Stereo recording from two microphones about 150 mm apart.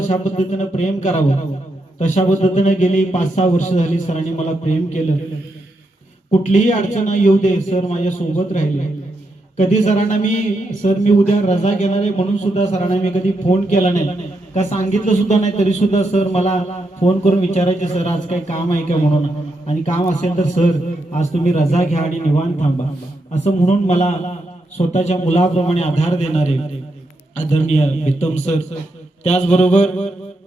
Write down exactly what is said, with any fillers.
कशा पद्धतीने प्रेम करावं तशा पद्धतीने गेली पाच सहा वर्ष झाली सरांनी मला प्रेम केलं. कुठलीही अडचण येऊ दे सर माझ्या सोबत राहिले. कधी सरांना मी सर मी उद्या रजा घेणार आहे म्हणून सुद्धा सरांना मी कधी फोन केला नाही का सांगितलं सुद्धा नाही, तरी सुद्धा सर मला फोन करून विचारायचे सर आज काही काम आहे का म्हणून, आणि काम असेल तर सर आज तुम्ही रजा घ्या आणि निवांत थांबा असं म्हणून मला स्वतःच्या मुलाप्रमाणे आधार देणारे आदरणीय भीतम सर. त्याचबरोबर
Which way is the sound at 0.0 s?
55° left (ahead or behind).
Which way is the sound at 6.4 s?
55° left (ahead or behind).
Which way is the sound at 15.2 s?
55° left (ahead or behind).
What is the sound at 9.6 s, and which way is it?
Speech, 55° left (ahead or behind).